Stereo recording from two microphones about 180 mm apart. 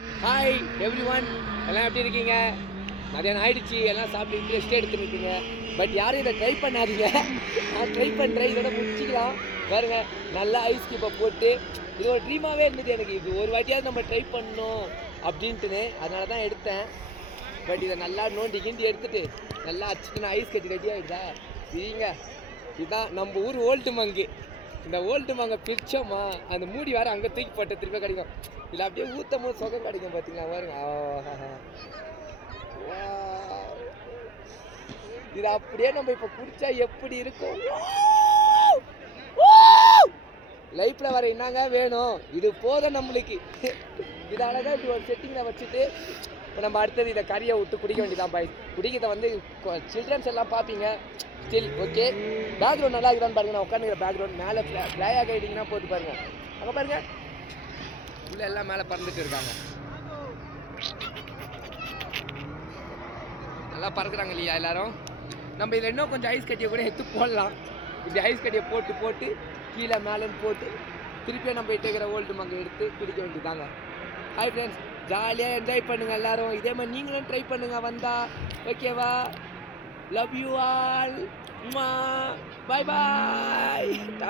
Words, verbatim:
Hi every one, எல்லாம் எப்படி இருக்கீங்க? மதியானம் ஆயிடுச்சு, எல்லாம் சாப்பிட்டு ரெஸ்ட் எடுத்துருக்கீங்க. பட் யாரும் இதை ட்ரை பண்ணாதீங்க. நான் ட்ரை பண்ணுறேன், இதோட முடிச்சிக்கலாம். பாருங்க, நல்லா ஐஸ் கியூப்பை போட்டு, இது ஒரு ட்ரீமாகவே இருந்தது எனக்கு. இது ஒரு வாட்டியாவது நம்ம ட்ரை பண்ணணும் அப்படின்ட்டுன்னு, அதனால தான் எடுத்தேன். பட் இதை நல்லா நோண்டி கிண்டி எடுத்துட்டு நல்லா அச்சுட்டு ஐஸ் கட்டி ரெடி ஆகிடுதா? சரிங்க, இதுதான் நம்ம ஊர் ஓல்டு மங்கு. இந்த ஓல்டு மங்கை பிரிச்சோமா, அந்த மூடி வேறு அங்கே தூக்கி போட்ட திருப்பி கிடைக்கும். இல்லை அப்படியே ஊற்றும் போது சுகம் கிடைக்கும். பார்த்தீங்களா பாருங்க, இது அப்படியே நம்ம இப்போ குடிச்சா எப்படி இருக்கும்? லைஃப்பில் வர என்னங்க வேணும்? இது போதும் நம்மளுக்கு. இதால தான் இப்படி ஒரு செட்டிங்கில் வச்சுட்டு இப்போ நம்ம அடுத்தது இதை கறியை விட்டு குடிக்க வேண்டியதான் பாய். குடிக்கிறத வந்து சில்ட்ரன்ஸ் எல்லாம் பார்ப்பீங்க. Still okay. பேக்ரவுண்ட் நல்லா இருக்குதான்னு பாருங்க. நான் உட்காந்துக்கிற பேக்ரவுண்ட் மேலே ஃப்ளா ஃப்ளையாக கைடிங்கன்னா போட்டு பாருங்க. அங்கே பாருங்க, உள்ள எல்லாம் மேலே பறந்துட்டு இருக்காங்க. நல்லா பறக்குறாங்க இல்லையா எல்லாரும்? நம்ம இதில் இன்னும் கொஞ்சம் ஐஸ் கட்டியை கூட எடுத்து போடலாம். இப்படி ஐஸ் கட்டியை போட்டு போட்டு கீழே மேலேன்னு போட்டு திருப்பியும் நம்ம இட்டுக்கிற ஓல்டு மங்கை எடுத்து குடிக்க வேண்டியதாங்க. ஹாய் ஃப்ரெண்ட்ஸ், ஜாலியாக என்ஜாய் பண்ணுங்கள் எல்லோரும். இதே மாதிரி நீங்களும் ட்ரை பண்ணுங்கள் வந்தால். ஓகேவா? Love you all. Bye bye.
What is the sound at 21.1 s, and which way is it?
Basketball bounce, 35° left (ahead or behind).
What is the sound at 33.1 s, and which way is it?
Wail, 30° left (ahead or behind).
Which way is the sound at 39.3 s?
25° left (ahead or behind).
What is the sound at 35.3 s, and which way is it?
Speech, 40° left (ahead or behind).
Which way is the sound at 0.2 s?
35° left (ahead or behind).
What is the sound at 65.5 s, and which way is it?
Speech, 85° left.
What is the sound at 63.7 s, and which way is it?
Speech, 35° left (ahead or behind).